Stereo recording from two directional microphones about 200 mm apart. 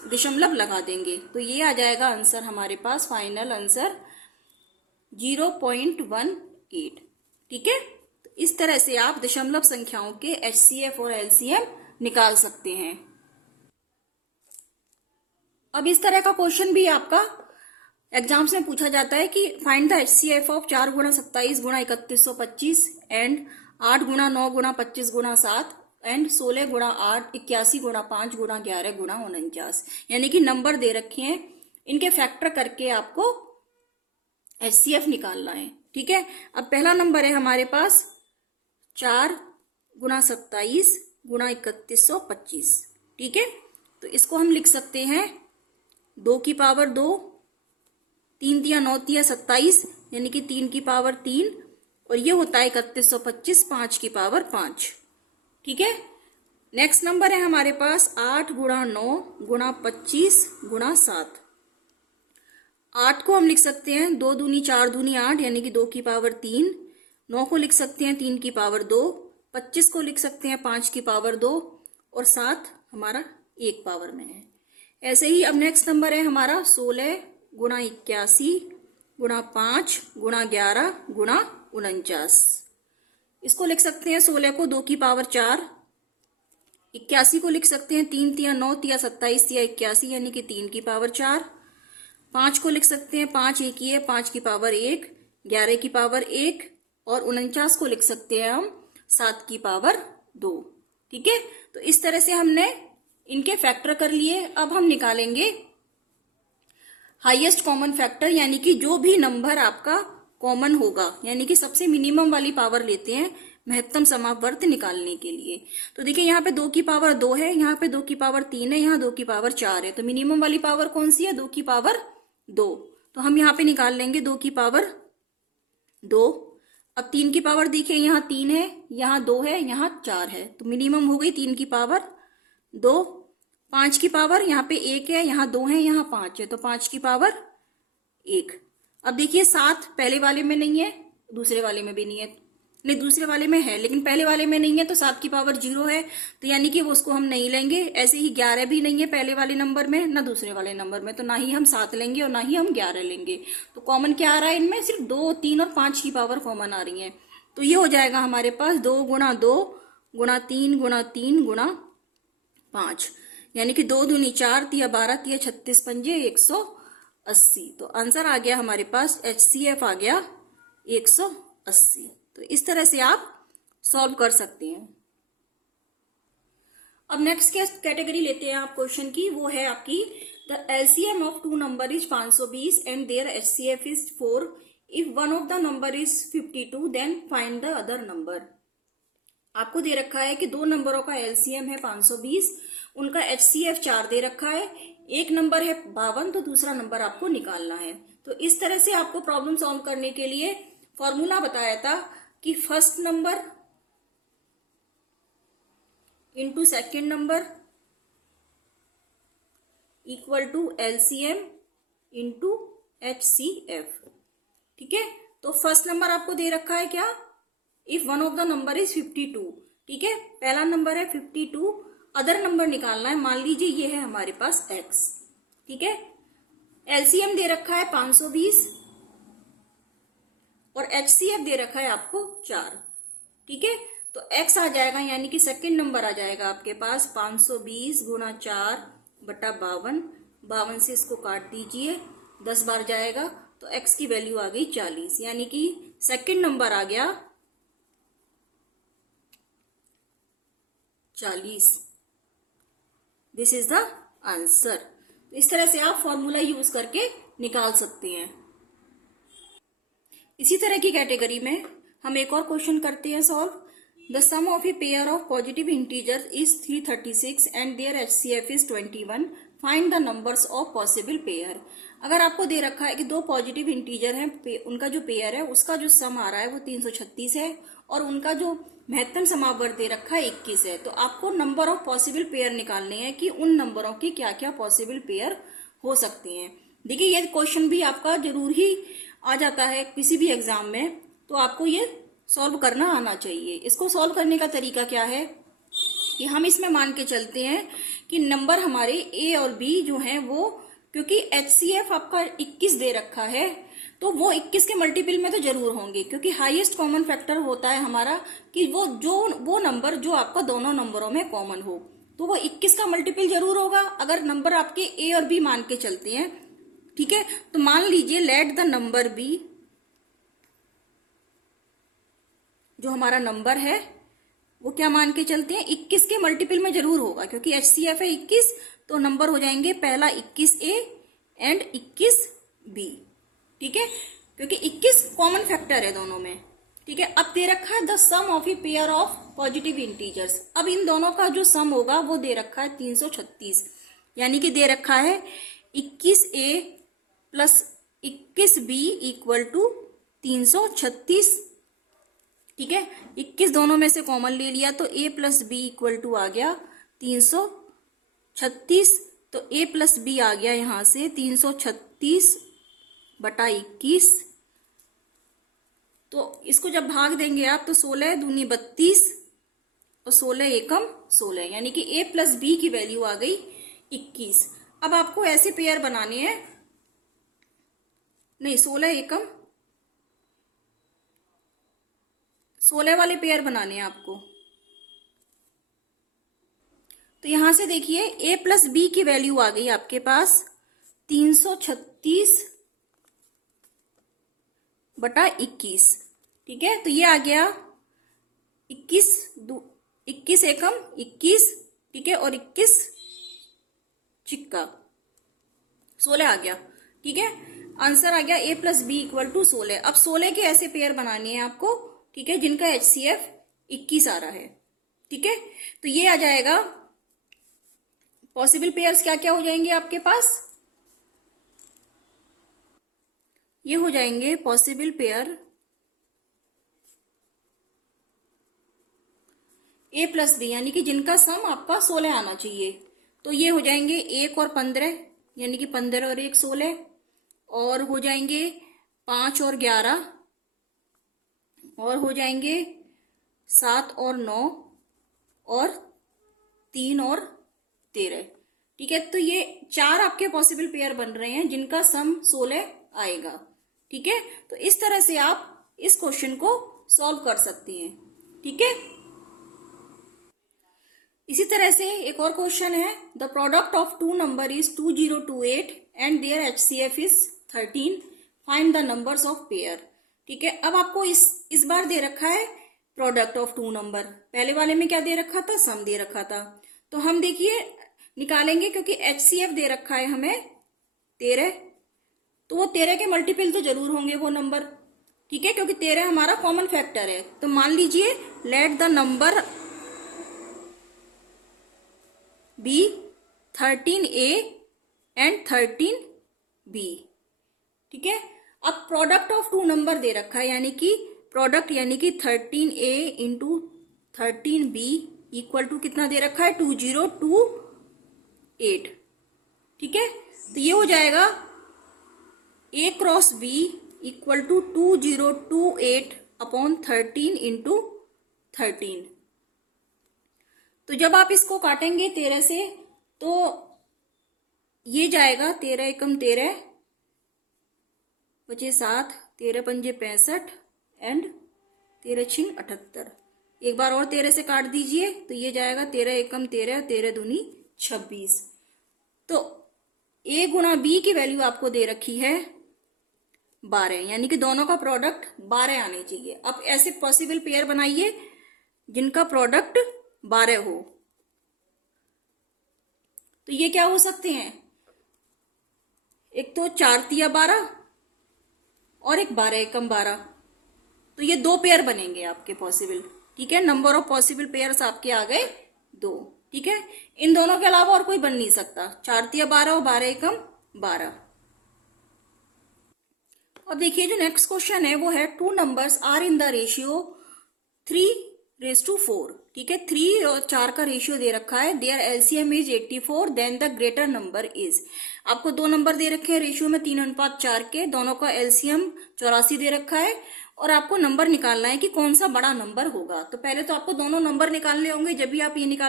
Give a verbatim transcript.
दशमलव लगा देंगे तो ये आ जाएगा आंसर हमारे पास, final answer zero point one eight. ठीक है, तो इस तरह से आप दशमलव संख्याओं के एच सी एफ और एल सी एम निकाल सकते हैं। अब इस तरह का क्वेश्चन भी आपका एग्जाम्स में पूछा जाता है कि find the H C F of चार गुणा सत्ताईस गुणा इकतीस सौ पच्चीस एंड आठ गुणा नौ गुणा पच्चीस गुणा सात एंड सोलह गुणा आठ इक्यासी गुणा पांच गुणा ग्यारह गुणा उनचास, यानी कि नंबर दे रखे हैं, इनके फैक्टर करके आपको एच सी एफ निकालना है। ठीक है, अब पहला नंबर है हमारे पास चार गुणा सत्ताईस गुणा इकतीस सौ पच्चीस। ठीक है, तो इसको हम लिख सकते हैं दो की पावर दो, तीन तिया नौ तिया सत्ताईस यानी कि तीन की पावर तीन, और ये होता है इकतीस सौ पच्चीस पांच की पावर पांच। ठीक है, नेक्स्ट नंबर है हमारे पास आठ गुणा नौ गुणा पच्चीस गुणा सात। आठ को हम लिख सकते हैं दो दूनी चार दूनी आठ यानी कि दो की पावर तीन, नौ को लिख सकते हैं तीन की पावर दो, पच्चीस को लिख सकते हैं पांच की पावर दो, और सात हमारा एक पावर में है। ऐसे ही अब नेक्स्ट नंबर है हमारा सोलह गुणा इक्यासी गुणा पांच गुणा ग्यारह गुणा उनचास। इसको लिख सकते हैं सोलह को दो की पावर चार, इक्यासी को लिख सकते हैं तीन तिया नौ तिया सत्ताईस तिया इक्यासी यानी कि तीन की पावर चार, पांच को लिख सकते हैं पांच एक ही है पांच की पावर एक, ग्यारह की पावर एक, और उनचास को लिख सकते हैं हम सात की पावर दो। ठीक है, तो इस तरह से हमने इनके फैक्टर कर लिए। अब हम निकालेंगे हाईएस्ट कॉमन फैक्टर, यानी कि जो भी नंबर आपका कॉमन होगा, यानी कि सबसे मिनिमम वाली पावर लेते हैं महत्तम समावर्त निकालने के लिए। तो देखिए यहाँ पे दो की पावर दो है, यहाँ पे दो की पावर तीन है, यहाँ दो की पावर चार है, तो मिनिमम वाली पावर कौन सी है, दो की पावर दो। तो हम यहाँ पे निकाल लेंगे दो की पावर दो। अब तीन की पावर देखिए यहाँ तीन है, यहाँ दो है, यहाँ चार है, तो मिनिमम हो गई तीन की पावर दो। पांच की पावर यहाँ पे एक है, यहाँ दो है, यहाँ पांच है, तो पांच की पावर एक। अब देखिए सात पहले वाले में नहीं है, दूसरे वाले में भी नहीं है, नहीं दूसरे वाले में है लेकिन पहले वाले में नहीं है, तो सात की पावर जीरो है, तो यानी कि वो उसको हम नहीं लेंगे। ऐसे ही ग्यारह भी नहीं है पहले वाले नंबर में ना दूसरे वाले नंबर में, तो ना ही हम सात लेंगे और ना ही हम ग्यारह लेंगे। तो कॉमन क्या आ रहा है इनमें, सिर्फ दो तीन और पांच की पावर कॉमन आ रही है। तो ये हो जाएगा हमारे पास दो गुणा दो गुणा तीन गुणा तीन गुणा पांच, यानी कि दो दूनी चार तिया बारह तिया छत्तीस पंजे एक सौ अस्सी। तो आंसर आ गया हमारे पास एच सी एफ आ गया एक सौ अस्सी। तो इस तरह से आप सॉल्व कर सकते हैं। अब नेक्स्ट कैटेगरी लेते हैं आप क्वेश्चन की, वो है आपकी the LCM of to number is पाँच सौ बीस and there HCF is four. If one of the number is fifty to then find the other number. आपको दे रखा है कि दो नंबरों का एलसीएम है पाँच सौ बीस, उनका एचसीएफ चार दे रखा है, एक नंबर है बावन, तो दूसरा नंबर आपको निकालना है. तो इस तरह से आपको प्रॉब्लम सॉल्व करने के लिए फॉर्मूला बताया था कि first number into second number equal to LCM into HCF. ठीक है, तो फर्स्ट नंबर आपको दे रखा है क्या, if one of the number is fifty to. ठीक है, पहला नंबर है फिफ्टी टू, अदर नंबर निकालना है. मान लीजिए ये है हमारे पास x. ठीक है, एलसीएम दे रखा है पाँच सौ बीस और एचसीएफ दे रखा है आपको चार. ठीक है, तो x आ जाएगा, यानी कि सेकंड नंबर आ जाएगा आपके पास पाँच सौ बीस गुना चार बटा बावन. बावन से इसको काट दीजिए, दस बार जाएगा, तो x की वैल्यू आ गई चालीस, यानी कि सेकंड नंबर आ गया चालीस. This is the answer. इस तरह से आप फॉर्मूला यूज करके निकाल सकते हैं. इसी तरह की कैटेगरी में हम एक और क्वेश्चन करते हैं solve. The some of a pair of positive integers is three thirty six and there HCF is twenty one. Find the numbers of possible pair. अगर आपको दे रखा है कि दो पॉजिटिव इंटीजर हैं, उनका जो पेयर है उसका जो सम आ रहा है वो तीन सौ छत्तीस है और उनका जो महत्तम समावर्त दे रखा है इक्कीस है, तो आपको नंबर ऑफ पॉसिबल पेयर निकालने हैं कि उन नंबरों के क्या क्या पॉसिबल पेयर हो सकते हैं. देखिए, ये क्वेश्चन भी आपका जरूर ही आ जाता है किसी भी एग्जाम में, तो आपको ये सॉल्व करना आना चाहिए. इसको सॉल्व करने का तरीका क्या है कि हम इसमें मान के चलते हैं कि नंबर हमारे ए और बी जो हैं वो, क्योंकि एचसीएफ आपका इक्कीस दे रखा है, तो वो इक्कीस के मल्टीपल में तो जरूर होंगे, क्योंकि हाईएस्ट कॉमन फैक्टर होता है हमारा कि वो जो वो नंबर जो आपका दोनों नंबरों में कॉमन हो, तो वो इक्कीस का मल्टीपल जरूर होगा. अगर नंबर आपके ए और बी मान के चलते हैं ठीक है। तो मान लीजिए लेट द नंबर बी, जो हमारा नंबर है वो क्या मान के चलते हैं, इक्कीस के मल्टीपल में जरूर होगा, क्योंकि एच सी एफ है इक्कीस, तो नंबर हो जाएंगे पहला इक्कीस ए एंड इक्कीस बी। ठीक है, क्योंकि इक्कीस कॉमन फैक्टर है दोनों में। ठीक है, अब दे रखा है the some of a pair of positive integers. अब इन दोनों का जो सम होगा वो दे रखा है तीन सौ छत्तीस, यानी कि दे रखा है इक्कीस ए प्लस इक्कीस बी इक्वल टू तीन सौ छत्तीस। ठीक है, इक्कीस दोनों में से कॉमन ले लिया तो a plus B equal to आ गया तीन सौ छत्तीस। तो a प्लस बी आ गया यहां से तीन सौ छत्तीस बटा इक्कीस। तो इसको जब भाग देंगे आप तो सोलह दूनी बत्तीस और सोलह एकम सोलह, यानी कि a प्लस बी की वैल्यू आ गई इक्कीस। अब आपको ऐसे पेयर बनाने हैं, नहीं सोलह एकम सोलह वाले पेयर बनाने हैं आपको। तो यहां से देखिए a प्लस बी की वैल्यू आ गई आपके पास तीन सौ छत्तीस बटा इक्कीस। ठीक है, तो ये आ गया इक्कीस इक्कीस एकम इक्कीस। ठीक है, और इक्कीस चिक्का सोलह आ गया। ठीक है, आंसर आ गया a plus B equal to सोलह। अब सोलह के ऐसे पेयर बनाने हैं आपको, ठीक है, जिनका एच सी एफ इक्कीस आ रहा है। ठीक है, तो ये आ जाएगा पॉसिबल पेयर्स क्या क्या हो जाएंगे आपके पास, ये हो जाएंगे possible pair A plus B, यानी कि जिनका सम आपका सोलह आना चाहिए। तो ये हो जाएंगे एक और पंद्रह, यानी कि पंद्रह और एक सोलह, और हो जाएंगे पांच और ग्यारह, और हो जाएंगे सात और नौ, और तीन और तेरह। ठीक है, तो ये चार आपके पॉसिबल पेयर बन रहे हैं जिनका सम सोलह आएगा। ठीक है, तो इस तरह से आप इस क्वेश्चन को सॉल्व कर सकती हैं। ठीक है, इसी तरह से एक और क्वेश्चन है, the product of to number is to zero to eight and there H C F is thirteen, find the numbers of pair. ठीक है, अब आपको इस इस बार दे रखा है प्रोडक्ट ऑफ टू नंबर, पहले वाले में क्या दे रखा था, सम दे रखा था। तो हम देखिए निकालेंगे, क्योंकि एच सी एफ दे रखा है हमें तेरह, तो वो तेरह के मल्टीपल तो जरूर होंगे वो नंबर। ठीक है, क्योंकि तेरह हमारा कॉमन फैक्टर है। तो मान लीजिए let the number B thirteen A and thirteen B. ठीक है, अब प्रोडक्ट ऑफ टू नंबर दे रखा है, यानी कि प्रोडक्ट यानी कि thirteen A into thirteen B equal to कितना दे रखा है, टू जीरो टू एट। ठीक है, तो ये हो जाएगा ए cross B equal to to zero to eight upon thirteen into thirteen. तो जब आप इसको काटेंगे तेरह से तो ये जाएगा तेरह एकम तेरह बचे सात, तेरह पंजे पैंसठ एंड तेरह छिंग अठहत्तर। एक बार और तेरह से काट दीजिए तो ये जाएगा तेरह एकम तेरह, तेरह दूनी छब्बीस। तो ए गुना बी की वैल्यू आपको दे रखी है बारह, यानी कि दोनों का प्रोडक्ट बारह आने चाहिए। अब ऐसे पॉसिबल पेयर बनाइए जिनका प्रोडक्ट बारह हो। तो ये क्या हो सकते हैं, एक तो चार तिया बारह और एक बारह एकम बारह। तो ये दो पेयर बनेंगे आपके पॉसिबल। ठीक है, नंबर ऑफ पॉसिबल पेयर्स आपके आ गए दो। ठीक है, इन दोनों के अलावा और कोई बन नहीं सकता, चार तिया बारह और बारह एकम बारह। अब देखिए जो नेक्स्ट क्वेश्चन है वो है two numbers are in the ratio three raise to four. ठीक है, थ्री और चार का रेशियो दे रखा है, there LCM is eighty four, then the greater number is. आपको दो नंबर दे रखे हैं रेशियो में तीन अनुपात चार के, दोनों का एलसीएम चौरासी दे रखा है और आपको नंबर निकालना है कि कौन सा बड़ा नंबर होगा। तो पहले तो आपको दोनों नंबर निकालने होंगे, जब भी आप ये निकाल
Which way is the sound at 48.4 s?
50° right (ahead or behind).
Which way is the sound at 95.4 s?
45° right (ahead or behind).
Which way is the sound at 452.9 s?
40° right (ahead or behind).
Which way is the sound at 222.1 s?
45° right (ahead or behind).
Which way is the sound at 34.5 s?
45° right (ahead or behind).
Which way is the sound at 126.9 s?
50° right (ahead or behind).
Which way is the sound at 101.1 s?
40° right (ahead or behind).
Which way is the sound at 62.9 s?
50° right (ahead or behind).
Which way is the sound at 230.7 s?
45° right (ahead or behind).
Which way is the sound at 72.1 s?
50° right (ahead or behind).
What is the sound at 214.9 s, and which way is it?
A woman's voice, 45° right (ahead or behind).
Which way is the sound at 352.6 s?
50° right (ahead or behind).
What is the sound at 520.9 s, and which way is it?
A woman's voice, 50° right (ahead or behind).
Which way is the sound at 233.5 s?
45° right (ahead or behind).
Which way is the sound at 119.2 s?
50° right (ahead or behind).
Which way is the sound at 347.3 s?
40° right (ahead or behind).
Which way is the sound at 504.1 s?
40° right (ahead or behind).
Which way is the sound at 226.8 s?
45° right (ahead or behind).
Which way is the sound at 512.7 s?
50° right (ahead or behind).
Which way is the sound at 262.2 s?
35° right (ahead or behind).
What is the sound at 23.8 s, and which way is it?
A woman's voice, 45° right (ahead or behind).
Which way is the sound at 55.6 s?
40° right (ahead or behind).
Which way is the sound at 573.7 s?
45° right (ahead or behind).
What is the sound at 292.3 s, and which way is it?
A woman's voice, 45° right (ahead or behind).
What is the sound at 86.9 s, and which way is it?
A woman's voice, 50° right (ahead or behind).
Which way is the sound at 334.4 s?
35° right (ahead or behind).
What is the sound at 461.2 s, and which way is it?
A woman's voice, 45° right (ahead or behind).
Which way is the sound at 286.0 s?
35° right (ahead or behind).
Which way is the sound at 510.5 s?
50° right (ahead or behind).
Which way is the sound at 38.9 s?
45° right (ahead or behind).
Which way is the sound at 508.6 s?
50° right (ahead or behind).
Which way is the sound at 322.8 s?
50° right (ahead or behind).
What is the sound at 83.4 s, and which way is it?
A woman's voice, 40° right (ahead or behind).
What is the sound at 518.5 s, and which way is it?
A woman's voice, 40° right (ahead or behind).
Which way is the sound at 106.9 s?
40° right (ahead or behind).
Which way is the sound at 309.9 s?
35° right (ahead or behind).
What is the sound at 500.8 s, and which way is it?
Speech, 50° right (ahead or behind).